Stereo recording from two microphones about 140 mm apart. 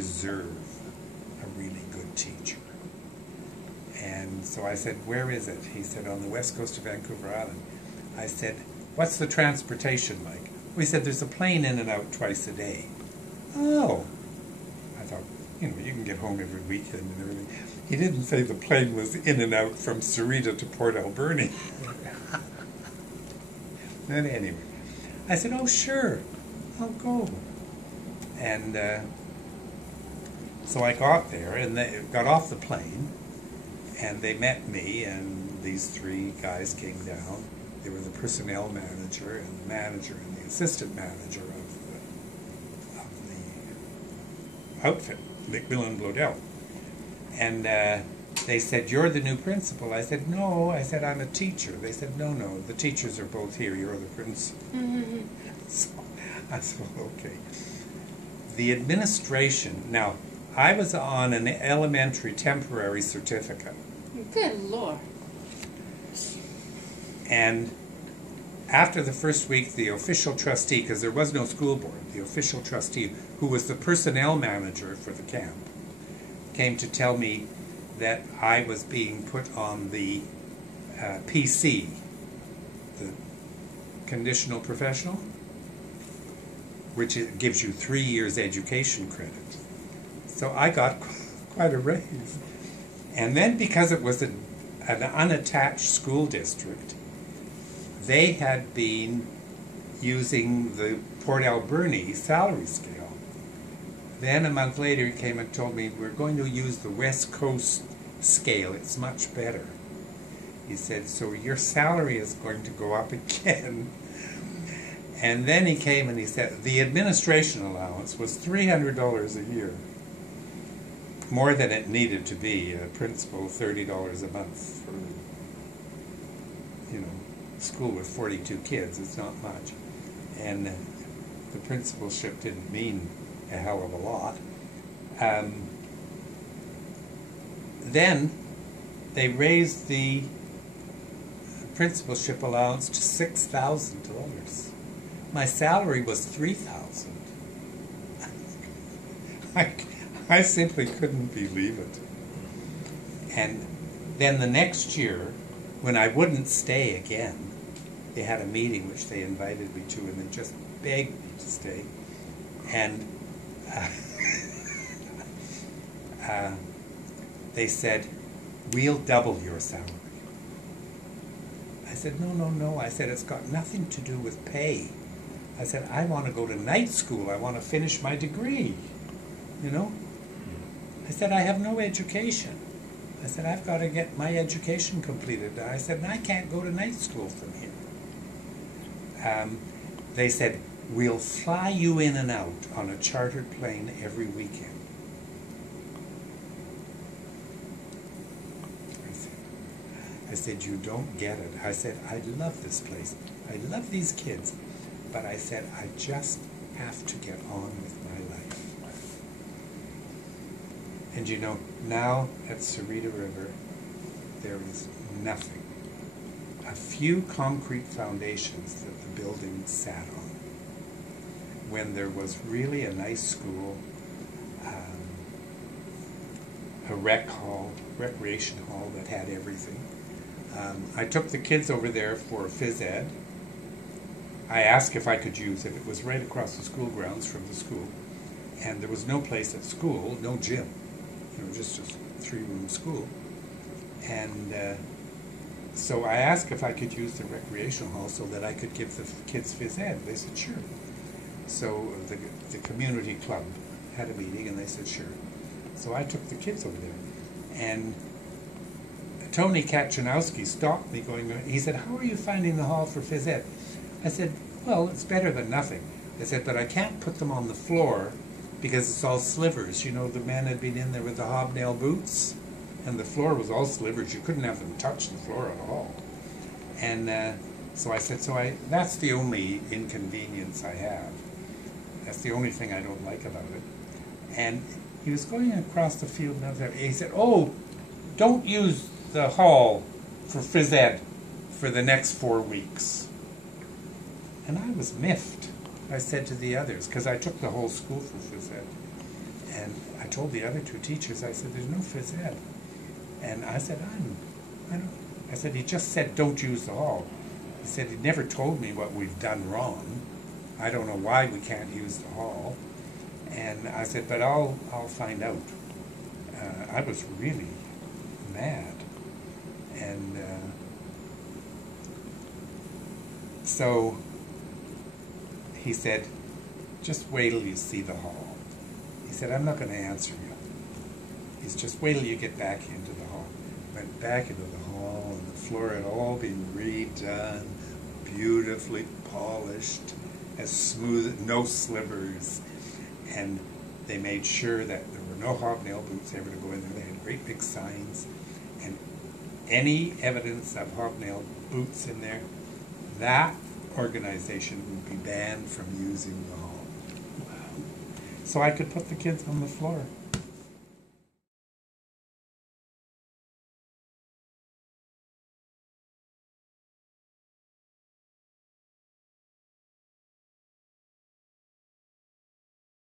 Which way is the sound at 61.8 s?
20° left (ahead or behind).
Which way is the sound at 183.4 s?
25° left (ahead or behind).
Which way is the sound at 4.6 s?
15° left (ahead or behind).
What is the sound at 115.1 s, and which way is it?
Speech, 35° left (ahead or behind).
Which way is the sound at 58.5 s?
20° left (ahead or behind).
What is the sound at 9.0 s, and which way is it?
Speech, 10° left (ahead or behind).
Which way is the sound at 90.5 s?
30° left (ahead or behind).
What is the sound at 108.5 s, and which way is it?
Speech, 30° left (ahead or behind).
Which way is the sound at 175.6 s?
15° left (ahead or behind).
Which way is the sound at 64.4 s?
25° right (ahead or behind).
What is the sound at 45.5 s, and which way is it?
Speech, 25° left (ahead or behind).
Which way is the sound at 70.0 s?
15° left (ahead or behind).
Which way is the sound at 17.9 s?
15° left (ahead or behind).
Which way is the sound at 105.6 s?
15° left (ahead or behind).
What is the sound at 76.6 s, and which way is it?
Speech, 15° left (ahead or behind).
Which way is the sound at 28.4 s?
20° left (ahead or behind).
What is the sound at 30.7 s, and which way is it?
Speech, 20° left (ahead or behind).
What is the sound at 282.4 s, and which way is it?
Speech, 25° left (ahead or behind).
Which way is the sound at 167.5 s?
35° left (ahead or behind).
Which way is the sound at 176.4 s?
35° left (ahead or behind).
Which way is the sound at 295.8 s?
20° left (ahead or behind).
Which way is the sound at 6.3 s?
15° left (ahead or behind).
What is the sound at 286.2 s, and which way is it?
Speech, 25° left (ahead or behind).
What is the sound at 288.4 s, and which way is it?
Speech, 30° left (ahead or behind).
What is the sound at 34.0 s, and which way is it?
Speech, 25° left (ahead or behind).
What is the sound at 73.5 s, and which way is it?
Speech, 15° left (ahead or behind).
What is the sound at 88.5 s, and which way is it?
Speech, 15° left (ahead or behind).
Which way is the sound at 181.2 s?
35° left (ahead or behind).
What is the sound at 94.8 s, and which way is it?
Speech, 25° left (ahead or behind).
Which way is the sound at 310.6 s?
25° left (ahead or behind).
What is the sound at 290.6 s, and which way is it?
Speech, 25° left (ahead or behind).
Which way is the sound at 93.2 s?
30° left (ahead or behind).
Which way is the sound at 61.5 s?
35° left (ahead or behind).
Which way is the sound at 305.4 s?
10° left (ahead or behind).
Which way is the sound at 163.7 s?
20° left (ahead or behind).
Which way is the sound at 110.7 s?
15° left (ahead or behind).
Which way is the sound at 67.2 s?
30° left (ahead or behind).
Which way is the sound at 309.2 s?
25° left (ahead or behind).